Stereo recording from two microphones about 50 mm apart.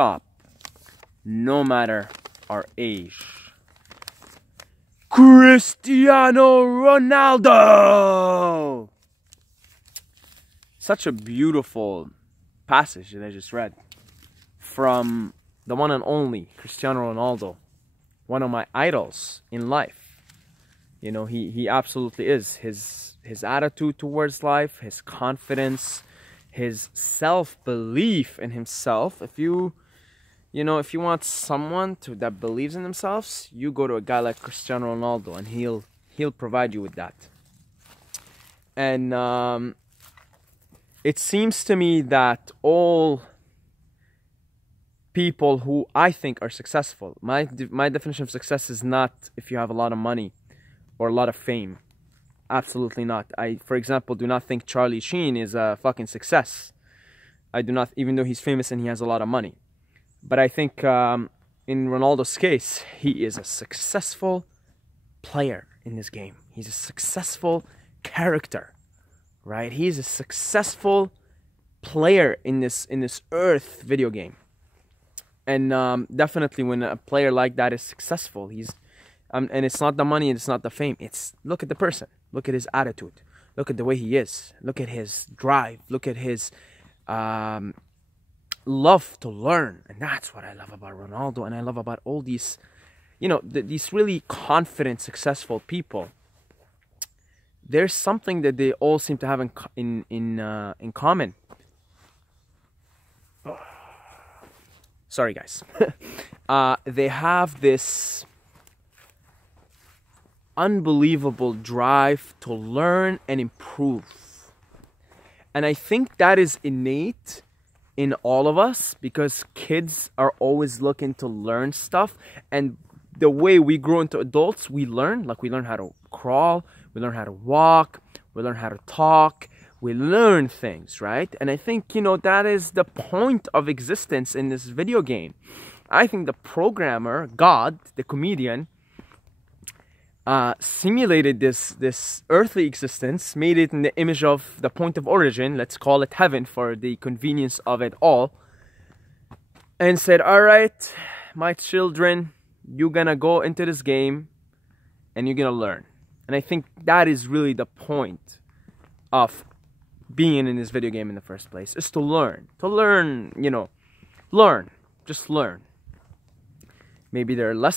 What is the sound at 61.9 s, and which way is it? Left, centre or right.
Speech, centre.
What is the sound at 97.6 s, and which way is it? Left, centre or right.
Speech, centre.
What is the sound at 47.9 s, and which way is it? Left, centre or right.
Speech, centre.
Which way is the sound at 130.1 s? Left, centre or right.
Right.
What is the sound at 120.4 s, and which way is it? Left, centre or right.
Speech, right.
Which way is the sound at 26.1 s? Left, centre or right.
Centre.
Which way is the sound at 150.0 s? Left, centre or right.
Right.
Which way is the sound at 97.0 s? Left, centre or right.
Right.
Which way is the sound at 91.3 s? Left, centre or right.
Centre.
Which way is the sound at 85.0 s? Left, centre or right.
Right.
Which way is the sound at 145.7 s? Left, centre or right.
Centre.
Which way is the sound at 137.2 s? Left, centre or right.
Centre.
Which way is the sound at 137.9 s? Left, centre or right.
Right.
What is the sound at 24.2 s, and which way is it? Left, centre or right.
Speech, right.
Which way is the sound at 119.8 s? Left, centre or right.
Right.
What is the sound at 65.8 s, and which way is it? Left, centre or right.
Speech, right.